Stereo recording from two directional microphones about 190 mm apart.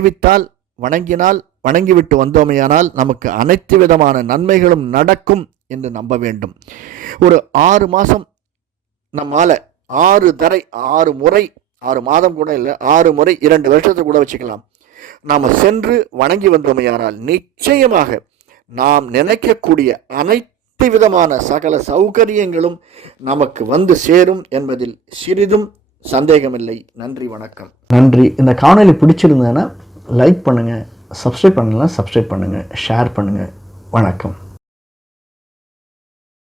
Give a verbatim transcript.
விட்டால், வணங்கினால், வணங்கிவிட்டு வந்தோமையானால் நமக்கு அனைத்து விதமான நன்மைகளும் நடக்கும் என்று நம்ப வேண்டும். ஒரு ஆறு மாதம் நம்மால் ஆறு தரை ஆறு முறை, ஆறு மாதம் கூட இல்லை, ஆறு முறை, இரண்டு வருஷத்தை கூட வச்சுக்கலாம், நாம் சென்று வணங்கி வந்தோமையானால் நிச்சயமாக நாம் நினைக்கக்கூடிய அனைத்து விதமான சகல சௌகரியங்களும் நமக்கு வந்து சேரும் என்பதில் சிறிதும் சந்தேகமில்லை. நன்றி, வணக்கம். நன்றி. இந்த காணொளி பிடிச்சிருந்தேன்னா லைக் பண்ணுங்கள், சப்ஸ்கிரைப் பண்ணலாம் சப்ஸ்கிரைப் பண்ணுங்கள், ஷேர் பண்ணுங்கள். வணக்கம்.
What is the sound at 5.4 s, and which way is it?
Speech, 35° right (ahead or behind).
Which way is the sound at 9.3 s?
40° right (ahead or behind).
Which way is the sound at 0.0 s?
50° right (ahead or behind).